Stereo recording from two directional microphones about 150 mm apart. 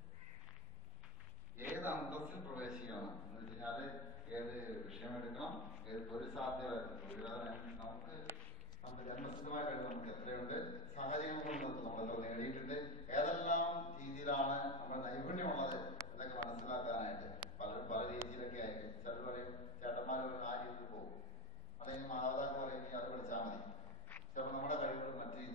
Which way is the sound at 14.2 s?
55° left (ahead or behind).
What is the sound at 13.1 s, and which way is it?
Mantra, 55° left (ahead or behind).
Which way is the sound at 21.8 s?
55° left (ahead or behind).